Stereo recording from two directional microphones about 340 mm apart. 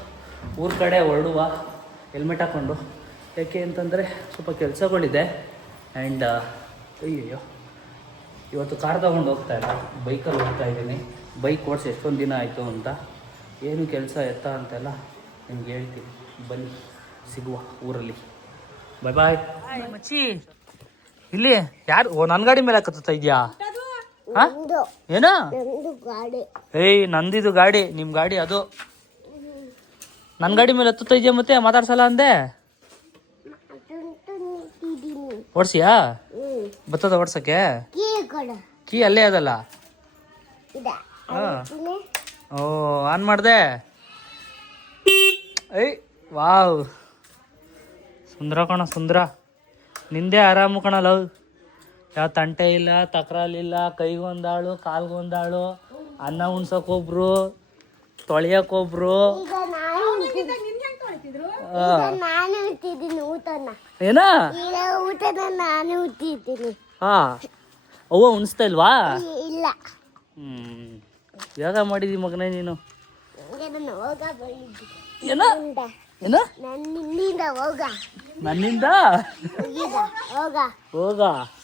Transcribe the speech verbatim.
ಊರ ಕಡೆ ಹೊರಡುವ ಹೆಲ್ಮೆಟ್ ಹಾಕ್ಕೊಂಡು. ಯಾಕೆ ಅಂತಂದರೆ ಸ್ವಲ್ಪ ಕೆಲಸಗಳಿದೆ. ಆ್ಯಂಡ್ ಅಯ್ಯಯ್ಯೋ ಇವತ್ತು ಕಾರ್ ತೊಗೊಂಡು ಹೋಗ್ತಾ ಇಲ್ಲ, ಬೈಕಲ್ಲಿ ಹೋಗ್ತಾ ಇದ್ದೀನಿ. ಬೈಕ್ ಓಡಿಸಿ ಎಷ್ಟೊಂದು ದಿನ ಆಯಿತು ಅಂತ. ಏನು ಕೆಲಸ ಎತ್ತ ಅಂತೆಲ್ಲ ನಿಮ್ಗೆ ಹೇಳ್ತೀನಿ. ಬನ್ನಿ ಸಿಗುವ ಊರಲ್ಲಿ. ಬಾಯ್ ಬಾಯ್. ಮಚ್ಚಿ ಇಲ್ಲಿ ಯಾರು ಓ ನನ್ನ ಗಾಡಿ ಮೇಲೆ ಹಾಕತ್ತ ಇದೆಯಾ? ಹಾಂ ಏನ? ಏಯ್ ನಂದಿದು ಗಾಡಿ, ನಿಮ್ಮ ಗಾಡಿ ಅದು. ನನ್ನ ಗಾಡಿ ಮೇಲೆ ಹತ್ತುತ್ತಾ ಇದೆಯಾ? ಮತ್ತೆ ಮಾತಾಡ್ಸಲ್ಲ ಅಂದೆ. ಓಡಿಸಿಯಾ? ಬರ್ತದ ಓಡ್ಸಕ್ಕೆ? ಕೀ ಅಲ್ಲೇ ಅದಲ್ಲ. ಓ ಆನ್ ಮಾಡಿದೆ. ಏಯ್ ವಾವ್ ಸುಂದರ ಕಣ ಸುಂದರ. ನಿಂದೆ ಆರಾಮು ಕಣ ಲವ್. ಯಾವ ತಂಟೆ ಇಲ್ಲ, ತಕರಾಲಿಲ್ಲ. ಕೈಗೊಂದಾಳು, ಕಾಲ್ಗೊಂದಾಳು. ಅನ್ನ ಉಣ್ಸೋಕೊಬ್ರು, ತೊಳೆಯೋಕೊಬ್ರು. ಏನ ಹಾ ಅವ್ವ ಉಣಿಸ್ತಾ ಇಲ್ವಾ? ಹ್ಮ್ ಯಾಗ ಮಾಡಿದಿ ಮಗನೇ ನೀನು? ಏನ ಏನ ನನ್ನಿಂದ ಹೋಗ ಹೋಗ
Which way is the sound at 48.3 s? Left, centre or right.
Centre.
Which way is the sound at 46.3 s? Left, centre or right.
Centre.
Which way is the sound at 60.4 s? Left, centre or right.
Left.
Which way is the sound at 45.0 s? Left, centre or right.
Centre.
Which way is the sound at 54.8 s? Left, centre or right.
Centre.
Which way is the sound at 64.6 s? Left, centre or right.
Centre.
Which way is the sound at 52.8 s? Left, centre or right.
Left.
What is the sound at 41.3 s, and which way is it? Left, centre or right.
Speech, centre.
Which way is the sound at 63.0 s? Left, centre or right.
Centre.